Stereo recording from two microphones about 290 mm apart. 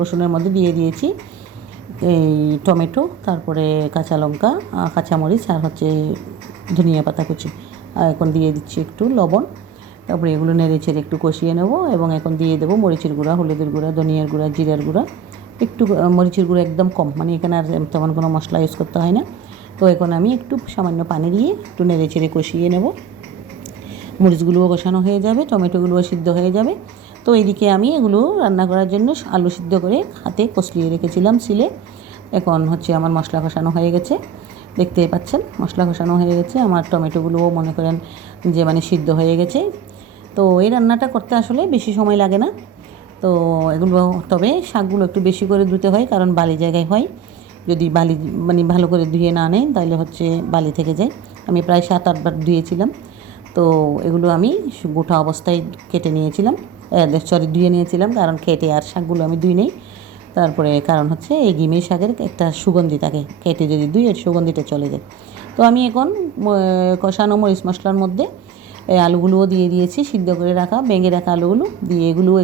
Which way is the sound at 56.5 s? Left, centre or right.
Centre.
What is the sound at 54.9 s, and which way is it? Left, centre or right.
A woman's voice, right.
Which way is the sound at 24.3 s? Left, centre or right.
Right.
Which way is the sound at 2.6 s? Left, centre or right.
Right.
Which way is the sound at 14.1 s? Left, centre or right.
Right.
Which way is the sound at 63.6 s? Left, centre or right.
Right.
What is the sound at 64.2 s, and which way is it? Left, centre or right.
A woman's voice, right.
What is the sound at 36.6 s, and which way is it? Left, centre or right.
A woman's voice, centre.